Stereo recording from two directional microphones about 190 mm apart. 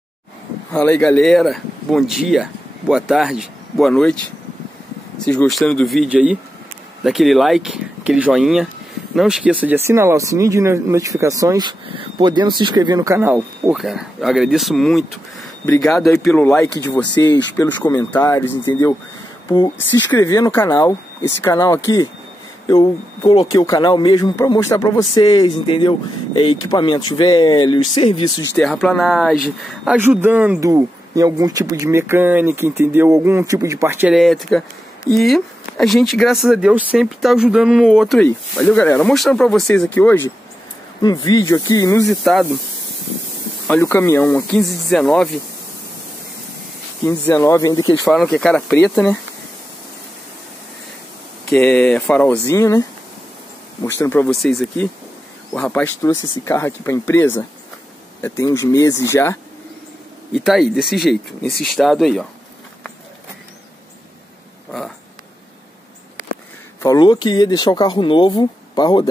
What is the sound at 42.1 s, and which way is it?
Speech, centre (ahead or behind).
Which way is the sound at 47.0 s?
15° left (ahead or behind).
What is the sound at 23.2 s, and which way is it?
Speech, 20° left (ahead or behind).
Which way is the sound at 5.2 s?
5° left (ahead or behind).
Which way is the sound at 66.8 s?
20° left (ahead or behind).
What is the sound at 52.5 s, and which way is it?
Speech, 15° left (ahead or behind).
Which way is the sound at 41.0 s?
20° left (ahead or behind).